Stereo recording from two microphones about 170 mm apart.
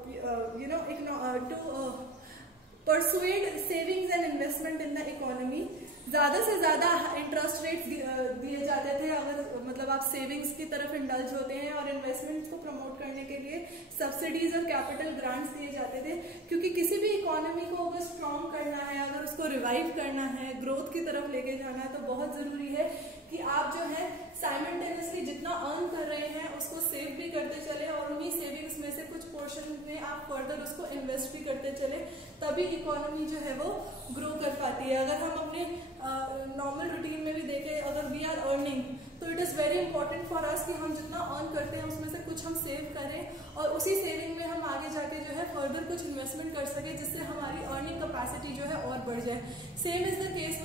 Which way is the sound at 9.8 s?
65° right (ahead or behind).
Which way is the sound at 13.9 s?
60° right (ahead or behind).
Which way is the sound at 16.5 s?
65° right (ahead or behind).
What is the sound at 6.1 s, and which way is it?
A woman's voice, 65° right (ahead or behind).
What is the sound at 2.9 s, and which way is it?
A woman's voice, 65° right (ahead or behind).